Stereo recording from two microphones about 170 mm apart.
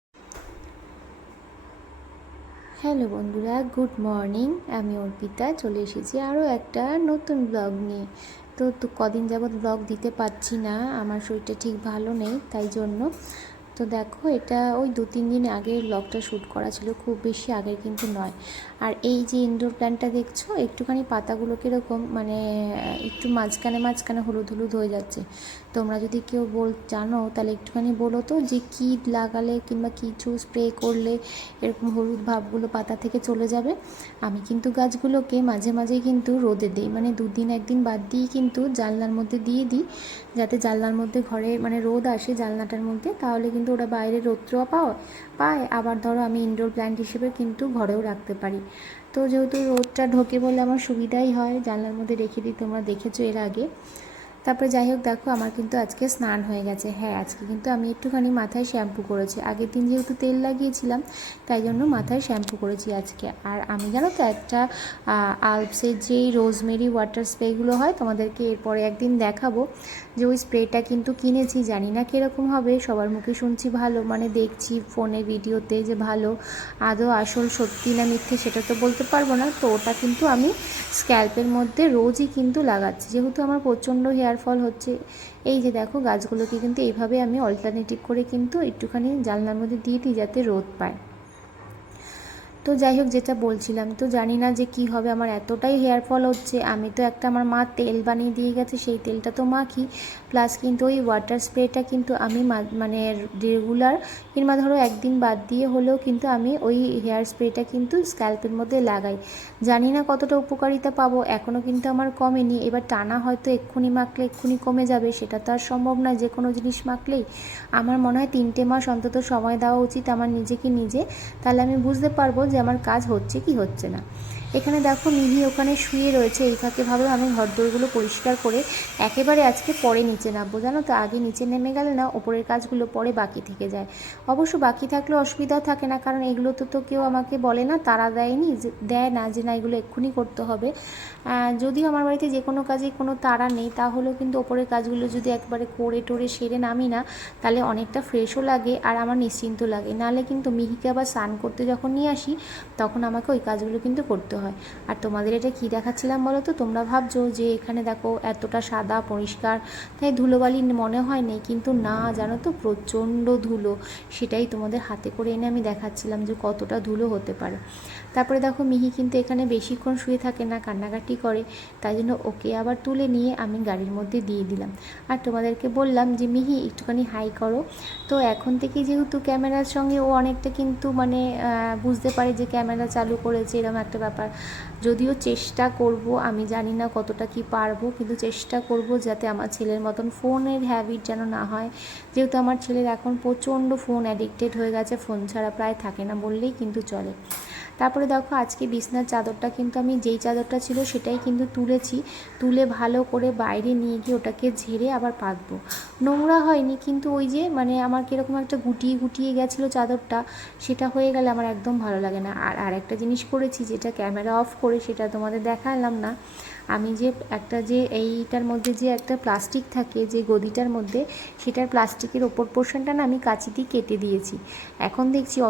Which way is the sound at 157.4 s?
30° left (ahead or behind).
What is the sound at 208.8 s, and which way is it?
Speech, 90° left.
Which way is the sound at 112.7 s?
20° right (ahead or behind).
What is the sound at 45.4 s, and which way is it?
A woman's voice, 15° right (ahead or behind).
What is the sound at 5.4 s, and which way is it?
A woman's voice, 25° right (ahead or behind).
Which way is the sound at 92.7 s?
20° right (ahead or behind).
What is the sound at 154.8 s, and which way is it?
A woman's voice, 10° right (ahead or behind).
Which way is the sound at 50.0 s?
20° right (ahead or behind).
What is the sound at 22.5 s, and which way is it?
Roaring cats, 25° right (ahead or behind).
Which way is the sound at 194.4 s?
5° right (ahead or behind).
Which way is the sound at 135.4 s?
20° right (ahead or behind).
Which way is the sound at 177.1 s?
10° right (ahead or behind).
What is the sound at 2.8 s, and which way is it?
A woman's voice, 25° right (ahead or behind).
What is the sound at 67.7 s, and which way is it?
A woman's voice, 20° right (ahead or behind).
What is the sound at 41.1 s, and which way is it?
A woman's voice, 15° right (ahead or behind).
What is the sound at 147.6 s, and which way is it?
A woman's voice, 5° right (ahead or behind).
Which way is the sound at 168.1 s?
5° right (ahead or behind).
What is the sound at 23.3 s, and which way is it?
A woman's voice, 25° right (ahead or behind).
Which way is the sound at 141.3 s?
10° right (ahead or behind).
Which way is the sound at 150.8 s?
5° right (ahead or behind).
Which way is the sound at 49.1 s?
5° right (ahead or behind).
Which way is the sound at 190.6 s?
10° right (ahead or behind).